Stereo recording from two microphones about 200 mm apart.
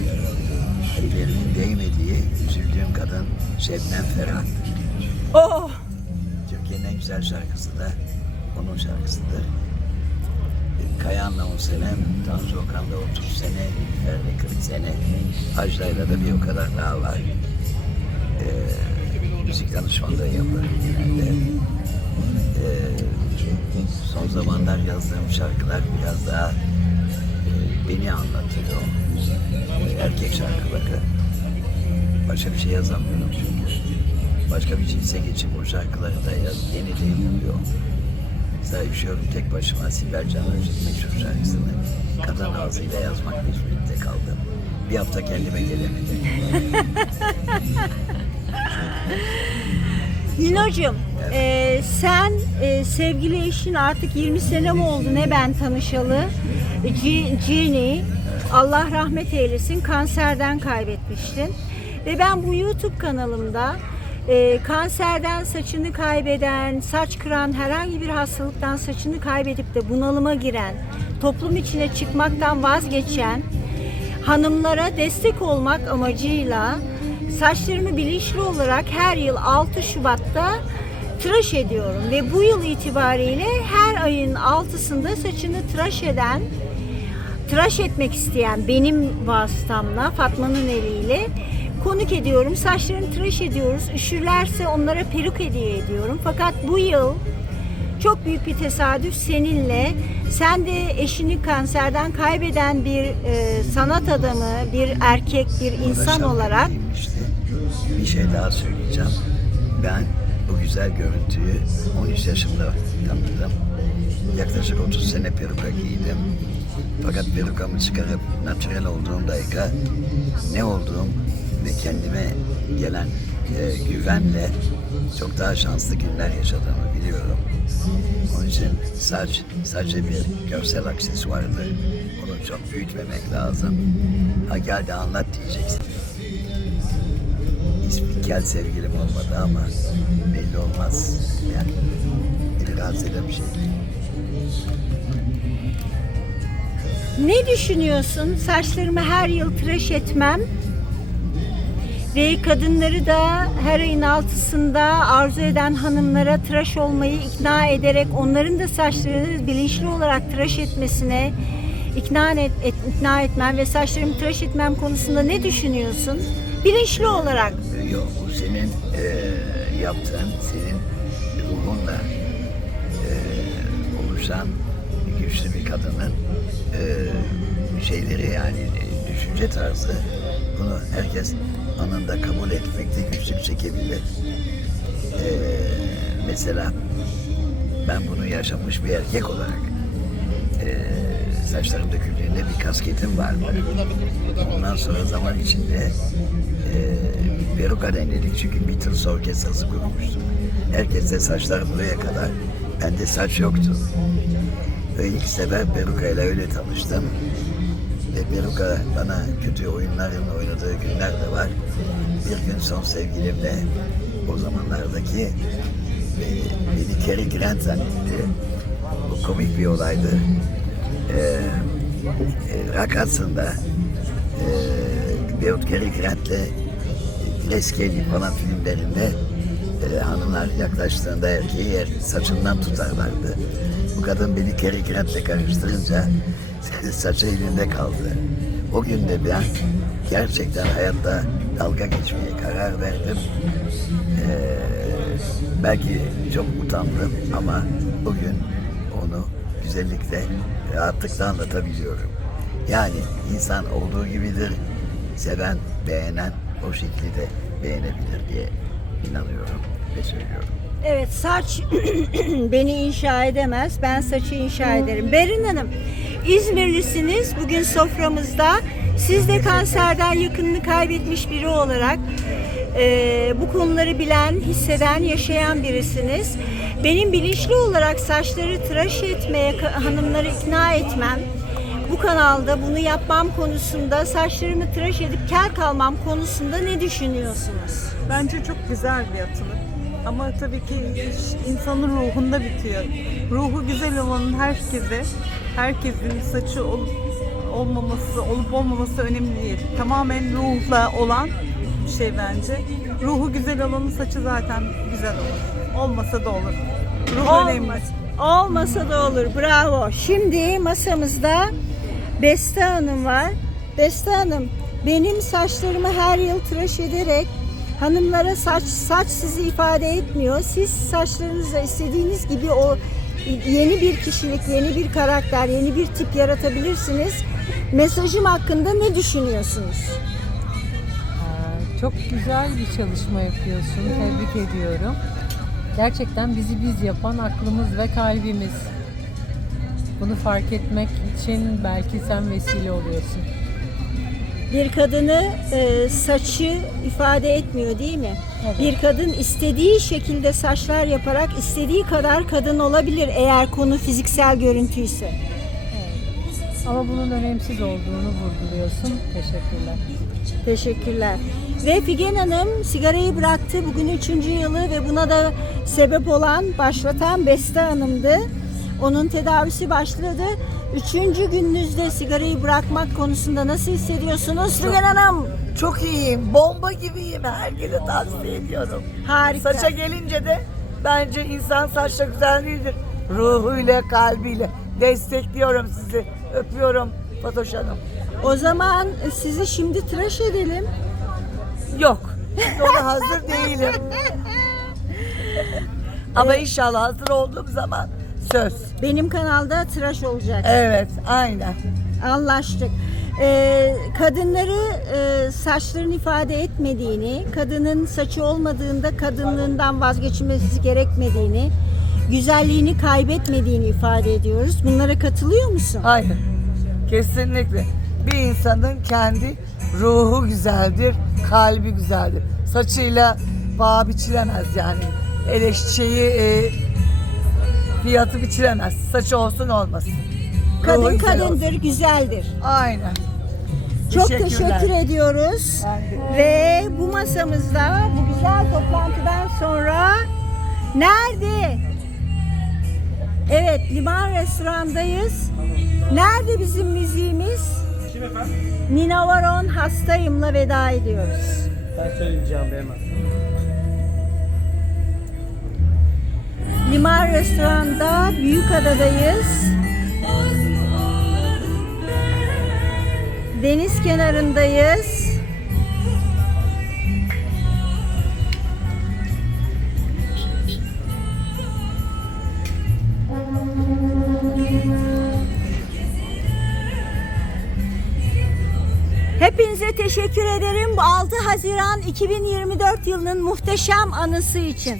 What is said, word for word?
Ellerimin değmediği, üzüldüğüm kadın Şebnem Ferah. Oh! Türkiye'nin en güzel şarkısı da onun şarkısıdır. Kayahan'la on sene, Tanju Okan'la otuz sene, Ferdi kırk sene, Ajda'yla da bir o kadar daha var. Ee, müzik danışmanlığı yaparım genelde. Ee, son zamanlar yazdığım şarkılar biraz daha e, beni anlatıyor. E, erkek şarkıları. Başka bir şey yazamıyorum çünkü. Başka bir cinse geçip o şarkıları da yaz, yeniliğim oluyor. Mesela üşüyorum tek başıma Sibel Can'ın meşhur şarkısını kadın ağzıyla yazmak mecburiyette kaldım. Bir hafta kendime gelemedim. Ninocuğum, evet. e, sen e, sevgili eşin artık yirmi sene mi oldu ne ben tanışalı? Jenny, evet. Allah rahmet eylesin, kanserden kaybetmiştin. Ve ben bu YouTube kanalımda e, kanserden saçını kaybeden, saç kıran, herhangi bir hastalıktan saçını kaybedip de bunalıma giren, toplum içine çıkmaktan vazgeçen hanımlara destek olmak amacıyla saçlarımı bilinçli olarak her yıl altı Şubat'ta tıraş ediyorum. Ve bu yıl itibariyle her ayın altısında saçını tıraş eden, tıraş etmek isteyen benim vasıtamla, Fatma'nın eliyle konuk ediyorum. Saçlarını tıraş ediyoruz. Üşürlerse onlara peruk hediye ediyorum. Fakat bu yıl çok büyük bir tesadüf seninle, sen de eşini kanserden kaybeden bir e, sanat adamı, bir erkek, bir insan olarak. Işte. Bir şey daha söyleyeceğim. Ben bu güzel görüntüyü on üç yaşımda tanıdım. Yaklaşık otuz sene peruka giydim. Fakat perukamı çıkarıp natürel olduğum dakika ne olduğum ve kendime gelen e, güvenle çok daha şanslı günler yaşadığımı biliyorum. Onun için saç sadece bir görsel aksesuardır. Onu çok büyütmemek lazım. Ha gel de anlat diyeceksin. Hiçbir kel sevgilim olmadı ama belli olmaz. Yani beni rahatsız eden bir şey değil. Ne düşünüyorsun? Saçlarımı her yıl tıraş etmem ve kadınları da her ayın altısında arzu eden hanımlara tıraş olmayı ikna ederek onların da saçlarını bilinçli olarak tıraş etmesine ikna, et, et, ikna etmem ve saçlarımı tıraş etmem konusunda ne düşünüyorsun? Bilinçli olarak. Yok, bu senin e, yaptığın, senin ruhunla e, oluşan güçlü bir kadının e, şeyleri yani e, düşünce tarzı. Bunu herkes anında kabul etmekte güçlük çekebilir. E, mesela ben bunu yaşamış bir erkek olarak e, saçlarım döküldüğünde bir kasketim vardı. Ondan sonra zaman içinde e, peruka denedik çünkü Beatles orkestrası kurulmuştu. Herkeste saçlar buraya kadar, bende saç yoktu. Ve ilk sefer peruka ile öyle tanıştım. Ve peruka bana kötü oyunların oynadığı günler de var. Bir gün son sevgilimle o zamanlardaki beni, beni Cary Grant zannetti. Bu komik bir olaydı. Ee, e, Rakas'ında e, Beot Cary Grant'le Grace Kelly falan filmlerinde e, hanımlar yaklaştığında erkeği er, saçından tutarlardı. Bu kadın beni Cary Grant'le karıştırınca saçı elinde kaldı. O gün de ben gerçekten hayatta dalga geçmeye karar verdim. Ee, belki çok utandım ama bugün onu güzellikle, rahatlıkla anlatabiliyorum. Yani insan olduğu gibidir, seven, beğenen o şekilde beğenebilir diye inanıyorum ve söylüyorum. Evet, saç beni inşa edemez. Ben saçı inşa ederim. Berin Hanım, İzmirlisiniz. Bugün soframızda siz de kanserden yakınını kaybetmiş biri olarak e, bu konuları bilen, hisseden, yaşayan birisiniz. Benim bilinçli olarak saçları tıraş etmeye hanımları ikna etmem, bu kanalda bunu yapmam konusunda, saçlarımı tıraş edip kel kalmam konusunda ne düşünüyorsunuz? Bence çok güzel bir atılım. Ama tabii ki insanın ruhunda bitiyor. Ruhu güzel olanın herkese, herkesin saçı olup olmaması, olup olmaması önemli değil. Tamamen ruhla olan bir şey bence. Ruhu güzel olanın saçı zaten güzel olur. Olmasa da olur. Ruh Olmaz, önemli. Olmasa da olur. Bravo. Şimdi masamızda Beste Hanım var. Beste Hanım, benim saçlarımı her yıl tıraş ederek hanımlara saç saç sizi ifade etmiyor. Siz saçlarınızla istediğiniz gibi o yeni bir kişilik, yeni bir karakter, yeni bir tip yaratabilirsiniz. Mesajım hakkında ne düşünüyorsunuz? Çok güzel bir çalışma yapıyorsun. Tebrik ediyorum. Gerçekten bizi biz yapan aklımız ve kalbimiz. Bunu fark etmek için belki sen vesile oluyorsun. Bir kadını e, saçı ifade etmiyor değil mi? Evet. Bir kadın istediği şekilde saçlar yaparak istediği kadar kadın olabilir eğer konu fiziksel görüntüyse. Evet. Ama bunun önemsiz olduğunu vurguluyorsun. Teşekkürler. Teşekkürler. Ve Figen Hanım sigarayı bıraktı. Bugün üçüncü yılı ve buna da sebep olan, başlatan Beste Hanım'dı. Onun tedavisi başladı. Üçüncü gününüzde sigarayı bırakmak konusunda nasıl hissediyorsunuz Figen Hanım? Çok iyiyim. Bomba gibiyim. Herkese tavsiye ediyorum. Harika. Saça gelince de bence insan saçla güzel değildir. Ruhuyla, kalbiyle. Destekliyorum sizi. Öpüyorum Fatoş Hanım. O zaman sizi şimdi tıraş edelim. Yok. Ona hazır değilim. Ama evet, inşallah hazır olduğum zaman söz. Benim kanalda tıraş olacak. Evet, aynen. Anlaştık. Ee, kadınları e, saçların ifade etmediğini, kadının saçı olmadığında kadınlığından vazgeçmesi gerekmediğini, güzelliğini kaybetmediğini ifade ediyoruz. Bunlara katılıyor musun? Hayır. Kesinlikle. Bir insanın kendi ruhu güzeldir, kalbi güzeldir. Saçıyla paha biçilemez yani. Eleşçeyi, e, fiyatı biçilemez. Saçı olsun olmasın. Kadın ruhu kadındır, güzel güzeldir. Aynen. Çok teşekkür ediyoruz. Ve bu masamızda bu güzel toplantıdan sonra nerede? Evet, Liman Restoran'dayız. Nerede bizim müziğimiz? Kim efendim? Nina Varon Hastayım'la veda ediyoruz. Ben söyleyeceğim hemen. Liman Restoran'da Büyükada'dayız. Deniz kenarındayız. Hepinize teşekkür ederim bu altı Haziran iki bin yirmi dört yılının muhteşem anısı için.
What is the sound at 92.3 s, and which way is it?
A woman's voice, 5° left (ahead or behind).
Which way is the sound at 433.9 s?
15° left (ahead or behind).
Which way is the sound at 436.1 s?
5° left (ahead or behind).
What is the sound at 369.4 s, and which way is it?
Speech, 20° left (ahead or behind).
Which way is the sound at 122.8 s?
10° left (ahead or behind).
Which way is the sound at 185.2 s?
15° left (ahead or behind).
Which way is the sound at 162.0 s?
5° left (ahead or behind).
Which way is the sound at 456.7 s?
10° left (ahead or behind).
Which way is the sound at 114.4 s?
10° left (ahead or behind).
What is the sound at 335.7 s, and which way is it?
A woman's voice, 20° left (ahead or behind).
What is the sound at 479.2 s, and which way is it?
Speech, 5° left (ahead or behind).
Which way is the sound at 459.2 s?
70° left (ahead or behind).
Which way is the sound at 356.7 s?
15° left (ahead or behind).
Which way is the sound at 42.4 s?
15° left (ahead or behind).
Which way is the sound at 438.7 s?
10° right (ahead or behind).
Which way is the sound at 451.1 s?
20° left (ahead or behind).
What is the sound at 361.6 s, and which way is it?
A woman's voice, 25° left (ahead or behind).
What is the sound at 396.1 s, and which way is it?
Speech, 5° left (ahead or behind).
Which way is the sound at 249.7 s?
15° left (ahead or behind).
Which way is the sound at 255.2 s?
15° left (ahead or behind).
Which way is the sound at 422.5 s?
20° left (ahead or behind).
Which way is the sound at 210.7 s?
15° left (ahead or behind).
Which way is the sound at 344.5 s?
25° left (ahead or behind).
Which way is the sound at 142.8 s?
20° left (ahead or behind).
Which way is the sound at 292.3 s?
15° left (ahead or behind).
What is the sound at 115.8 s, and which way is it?
Music, 5° left (ahead or behind).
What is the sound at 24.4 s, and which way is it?
Speech, 15° left (ahead or behind).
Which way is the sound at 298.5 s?
5° left (ahead or behind).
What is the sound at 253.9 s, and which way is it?
Vehicle, 15° left (ahead or behind).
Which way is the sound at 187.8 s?
10° left (ahead or behind).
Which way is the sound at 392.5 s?
15° left (ahead or behind).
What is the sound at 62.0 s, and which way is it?
Speech, 5° left (ahead or behind).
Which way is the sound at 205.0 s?
10° left (ahead or behind).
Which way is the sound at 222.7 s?
10° left (ahead or behind).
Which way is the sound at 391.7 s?
10° left (ahead or behind).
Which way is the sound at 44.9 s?
15° left (ahead or behind).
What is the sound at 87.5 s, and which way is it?
Speech, 5° left (ahead or behind).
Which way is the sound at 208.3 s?
15° left (ahead or behind).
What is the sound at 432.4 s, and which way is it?
Speech, centre (ahead or behind).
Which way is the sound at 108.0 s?
10° left (ahead or behind).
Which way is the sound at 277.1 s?
Centre (ahead or behind).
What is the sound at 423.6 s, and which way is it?
Music, 15° left (ahead or behind).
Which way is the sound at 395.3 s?
20° left (ahead or behind).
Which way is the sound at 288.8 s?
15° left (ahead or behind).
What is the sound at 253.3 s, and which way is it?
Speech, 15° left (ahead or behind).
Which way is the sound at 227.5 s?
15° left (ahead or behind).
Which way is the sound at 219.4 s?
10° left (ahead or behind).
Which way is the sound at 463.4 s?
5° right (ahead or behind).